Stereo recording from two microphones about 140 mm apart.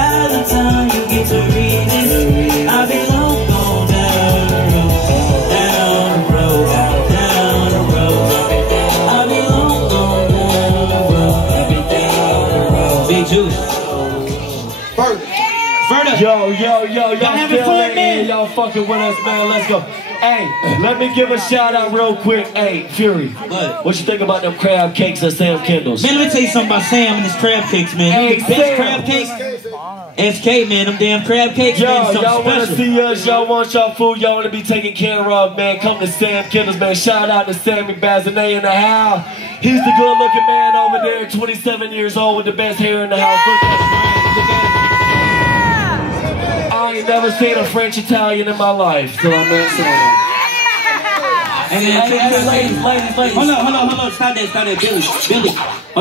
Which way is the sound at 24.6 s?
40° left (ahead or behind).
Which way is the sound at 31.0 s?
45° left (ahead or behind).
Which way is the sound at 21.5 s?
40° left (ahead or behind).